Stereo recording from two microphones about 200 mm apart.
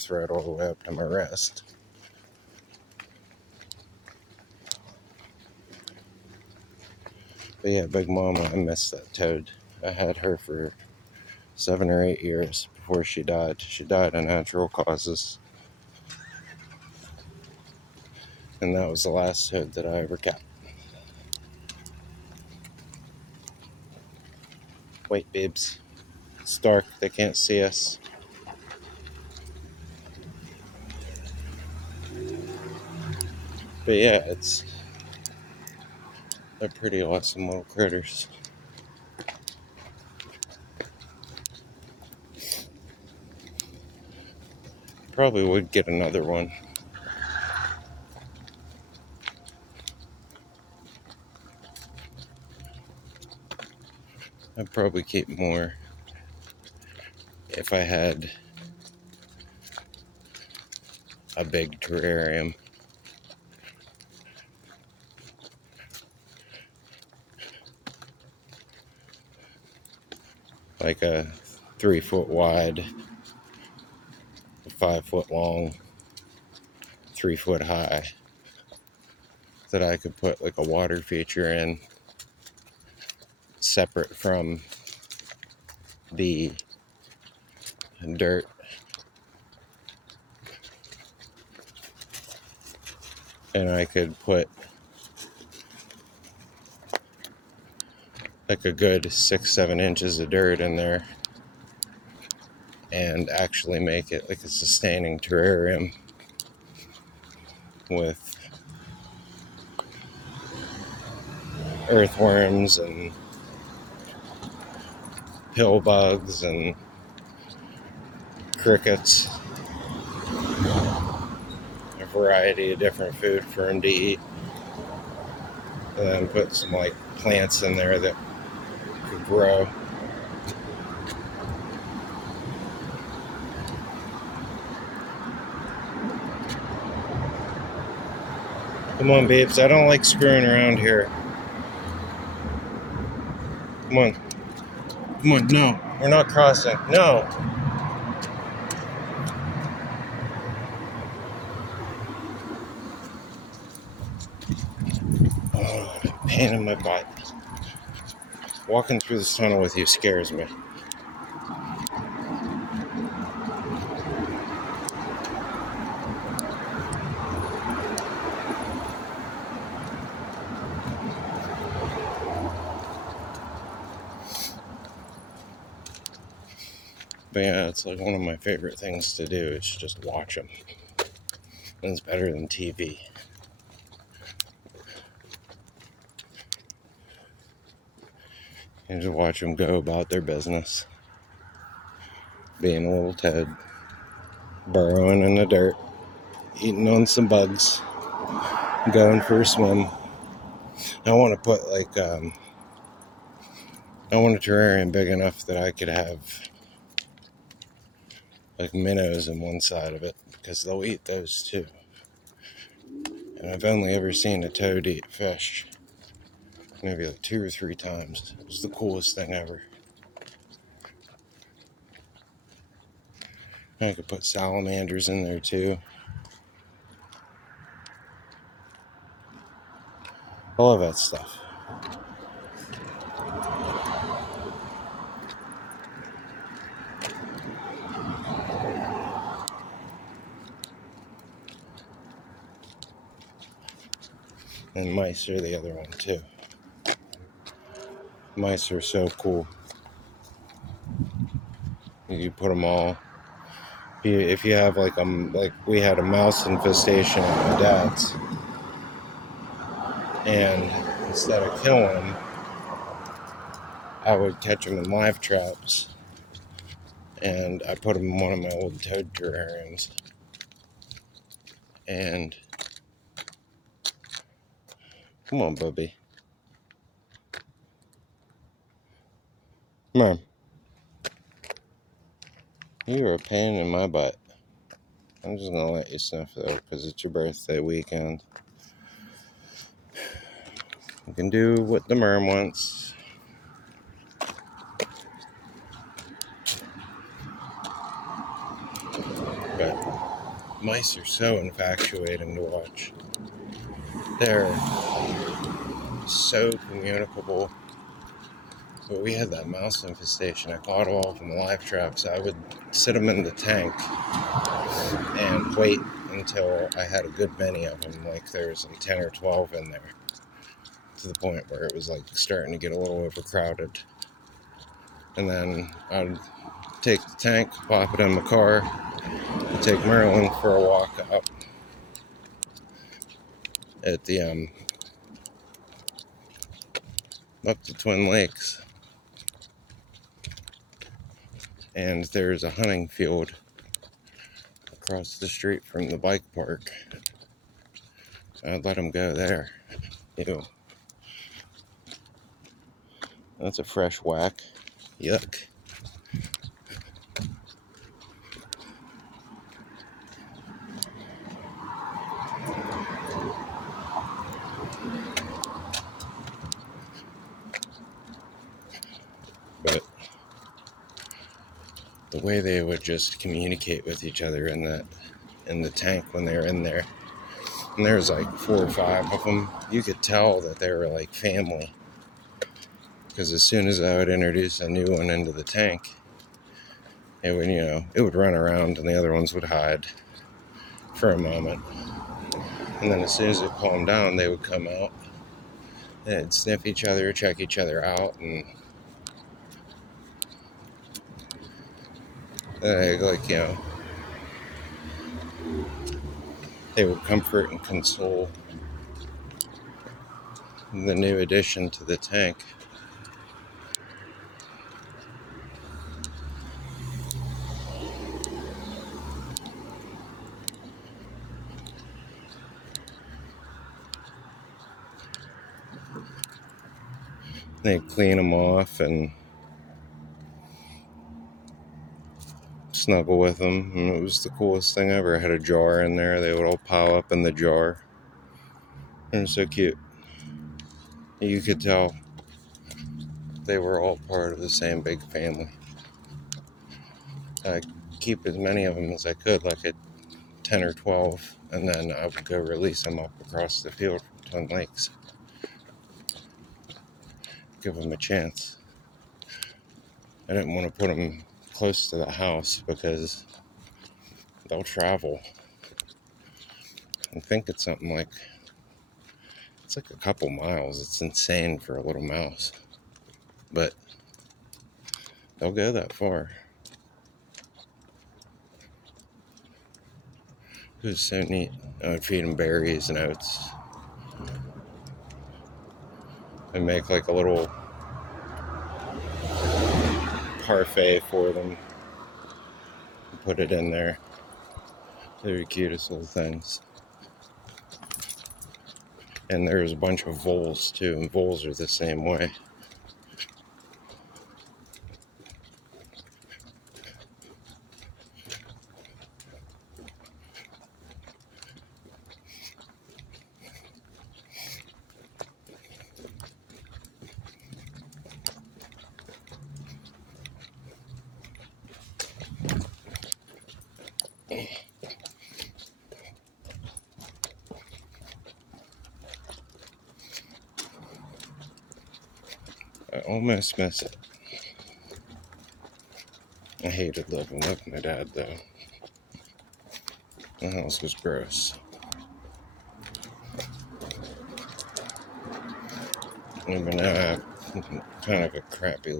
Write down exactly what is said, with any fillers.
right all the way up to my wrist. But yeah, Big Mama, I miss that toad. I had her for seven or eight years before she died. She died of natural causes. And that was the last toad that I ever kept. Wait, babes. It's dark. They can't see us. But yeah, it's... they're pretty awesome little critters. Probably would get another one. I'd probably keep more if I had a big terrarium. Like a three foot wide, five foot long, three foot high, that I could put like a water feature in, separate from the dirt. And I could put like a good six, seven inches of dirt in there and actually make it like a sustaining terrarium with earthworms and pill bugs and crickets, a variety of different food for them to eat, and then put some like plants in there that could grow. Come on, babes, I don't like screwing around here. Come on. Come on, no, we're not crossing. No. Oh, pain in my butt. Walking through this tunnel with you scares me. But yeah, it's like one of my favorite things to do is just watch them. And it's better than T V. And just watch them go about their business. Being a little toad. Burrowing in the dirt. Eating on some bugs. Going for a swim. I want to put like, um, I want a terrarium big enough that I could have like minnows on one side of it, because they'll eat those too. And I've only ever seen a toad eat fish. Maybe like two or three times. It was the coolest thing ever. I could put salamanders in there too. All of that stuff. And mice are the other one too. Mice are so cool. You put them all. If you have like um like we had a mouse infestation at my dad's, and instead of killing them, I would catch them in live traps, and I put them in one of my old toad terrariums, and. Come on, Bubby. Come on. You're a pain in my butt. I'm just gonna let you sniff though, because it's your birthday weekend. You can do what the merm wants. But mice are so infatuating to watch. They're so communicable. So we had that mouse infestation. I caught all of them live traps. I would sit them in the tank and wait until I had a good many of them. Like there's like ten or twelve in there, to the point where it was like starting to get a little overcrowded. And then I'd take the tank, pop it in the car, and take Merlin for a walk up at the um up the Twin Lakes. And there's a hunting field across the street from the bike park. I'd let them go there. Ew. That's a fresh whack. Yuck. But the way they would just communicate with each other in the in the tank when they were in there, and there was like four or five of them, you could tell that they were like family. Because as soon as I would introduce a new one into the tank, it would, you know, it would run around and the other ones would hide for a moment. And then as soon as it calmed down, they would come out and they'd sniff each other, check each other out, and then like, you know, they would comfort and console the new addition to the tank. They clean them off and snuggle with them, and it was the coolest thing ever. I had a jar in there. They would all pile up in the jar. It was so cute. You could tell they were all part of the same big family. I keep as many of them as I could, like at ten or twelve, and then I would go release them up across the field from Twin Lakes. Give them a chance. I didn't want to put them close to the house because they'll travel. I think it's something like, it's like a couple miles. It's insane for a little mouse, but they'll go that far. It was so neat. I would feed them berries and oats and make like a little parfait for them. Put it in there. They're the cutest little things. And there's a bunch of voles too, and voles are the same way. I almost miss it. I hated living with my dad though. The house was gross. Even now I have kind of a crappy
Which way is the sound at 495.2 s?
45° left (ahead or behind).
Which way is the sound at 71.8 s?
40° left (ahead or behind).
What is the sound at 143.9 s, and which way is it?
Speech, 45° left (ahead or behind).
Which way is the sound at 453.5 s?
50° left (ahead or behind).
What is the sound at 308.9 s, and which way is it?
Speech, 50° left (ahead or behind).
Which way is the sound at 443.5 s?
50° left (ahead or behind).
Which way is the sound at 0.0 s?
20° left (ahead or behind).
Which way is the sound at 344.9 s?
55° left (ahead or behind).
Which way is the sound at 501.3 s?
45° left (ahead or behind).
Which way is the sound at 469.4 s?
45° left (ahead or behind).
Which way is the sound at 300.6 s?
50° left (ahead or behind).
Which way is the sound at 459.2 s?
65° right (ahead or behind).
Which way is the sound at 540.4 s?
50° left (ahead or behind).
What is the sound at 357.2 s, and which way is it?
Vehicle, 55° right (ahead or behind).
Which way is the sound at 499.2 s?
45° left (ahead or behind).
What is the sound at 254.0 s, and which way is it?
Speech, 40° left (ahead or behind).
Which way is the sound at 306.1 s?
50° left (ahead or behind).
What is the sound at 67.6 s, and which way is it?
Typing, 65° right (ahead or behind).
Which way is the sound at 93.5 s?
40° left (ahead or behind).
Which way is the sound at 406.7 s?
45° left (ahead or behind).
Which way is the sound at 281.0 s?
45° right (ahead or behind).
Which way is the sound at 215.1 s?
30° left (ahead or behind).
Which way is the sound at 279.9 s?
40° left (ahead or behind).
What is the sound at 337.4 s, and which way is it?
Speech, 50° left (ahead or behind).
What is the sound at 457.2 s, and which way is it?
Speech, 50° left (ahead or behind).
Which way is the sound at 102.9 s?
45° left (ahead or behind).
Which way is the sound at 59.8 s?
60° right (ahead or behind).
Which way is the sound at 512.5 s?
65° right (ahead or behind).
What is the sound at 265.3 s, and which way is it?
Speech, 35° left (ahead or behind).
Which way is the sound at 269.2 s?
45° left (ahead or behind).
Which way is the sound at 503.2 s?
50° left (ahead or behind).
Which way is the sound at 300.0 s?
20° right (ahead or behind).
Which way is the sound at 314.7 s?
50° left (ahead or behind).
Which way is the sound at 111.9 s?
40° left (ahead or behind).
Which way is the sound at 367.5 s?
50° right (ahead or behind).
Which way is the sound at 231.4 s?
25° right (ahead or behind).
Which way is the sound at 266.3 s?
55° right (ahead or behind).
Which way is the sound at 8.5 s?
25° left (ahead or behind).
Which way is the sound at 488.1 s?
5° right (ahead or behind).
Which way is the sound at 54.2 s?
50° left (ahead or behind).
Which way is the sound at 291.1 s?
60° left (ahead or behind).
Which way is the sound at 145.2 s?
45° left (ahead or behind).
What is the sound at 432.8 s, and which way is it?
Speech, 50° left (ahead or behind).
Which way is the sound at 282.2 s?
45° right (ahead or behind).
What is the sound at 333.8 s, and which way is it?
Speech, 50° left (ahead or behind).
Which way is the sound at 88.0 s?
45° left (ahead or behind).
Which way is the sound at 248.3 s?
35° left (ahead or behind).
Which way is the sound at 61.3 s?
45° left (ahead or behind).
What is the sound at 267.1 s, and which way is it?
Speech, 40° left (ahead or behind).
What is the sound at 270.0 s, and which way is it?
Chewing, 55° right (ahead or behind).